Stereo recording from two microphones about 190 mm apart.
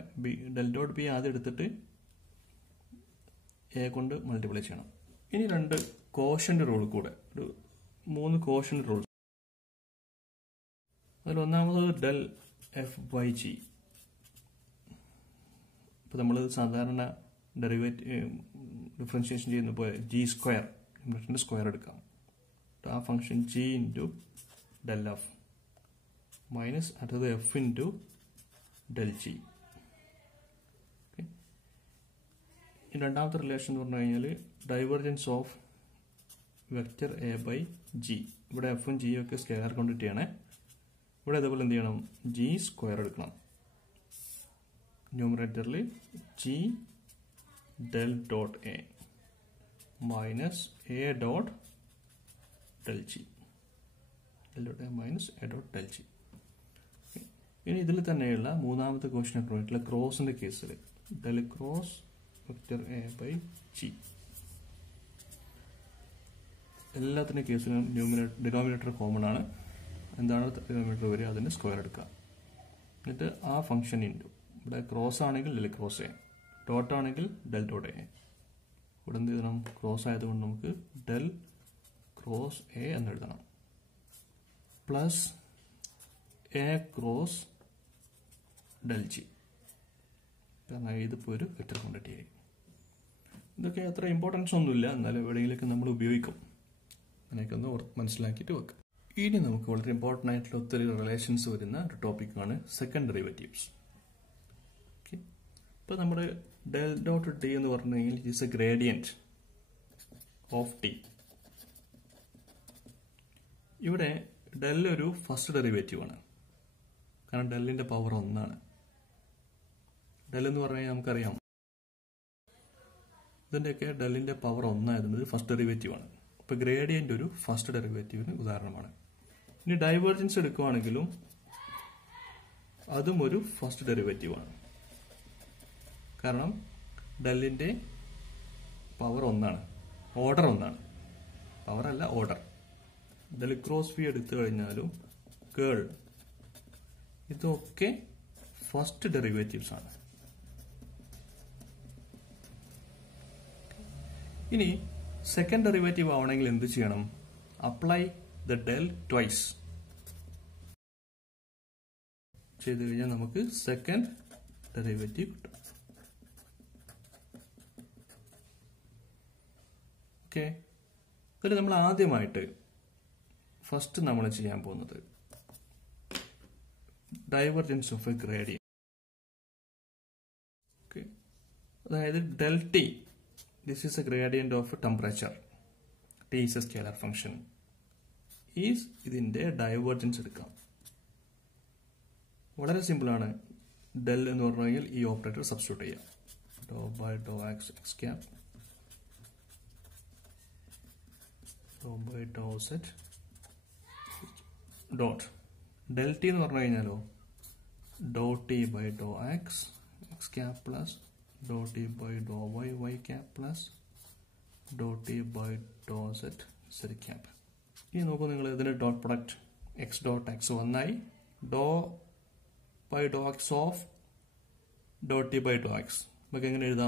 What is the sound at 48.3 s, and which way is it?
A man's voice, 45° left (ahead or behind).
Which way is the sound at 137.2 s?
55° left (ahead or behind).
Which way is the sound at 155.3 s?
55° left (ahead or behind).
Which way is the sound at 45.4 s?
45° left (ahead or behind).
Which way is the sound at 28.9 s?
45° left (ahead or behind).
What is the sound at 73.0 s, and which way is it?
Speech, 45° left (ahead or behind).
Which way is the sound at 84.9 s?
45° left (ahead or behind).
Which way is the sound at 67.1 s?
45° left (ahead or behind).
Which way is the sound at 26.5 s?
45° left (ahead or behind).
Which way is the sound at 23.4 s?
45° left (ahead or behind).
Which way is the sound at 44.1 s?
Centre (ahead or behind).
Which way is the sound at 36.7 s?
45° left (ahead or behind).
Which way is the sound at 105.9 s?
55° left (ahead or behind).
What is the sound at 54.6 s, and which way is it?
A man's voice, 45° left (ahead or behind).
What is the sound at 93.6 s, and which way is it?
A man's voice, 45° left (ahead or behind).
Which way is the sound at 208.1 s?
50° left (ahead or behind).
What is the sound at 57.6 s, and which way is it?
A man's voice, 45° left (ahead or behind).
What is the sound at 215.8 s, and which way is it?
Speech, 50° left (ahead or behind).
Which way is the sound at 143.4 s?
50° left (ahead or behind).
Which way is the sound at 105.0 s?
55° left (ahead or behind).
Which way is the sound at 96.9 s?
55° left (ahead or behind).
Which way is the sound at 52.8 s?
45° left (ahead or behind).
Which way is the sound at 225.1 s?
50° left (ahead or behind).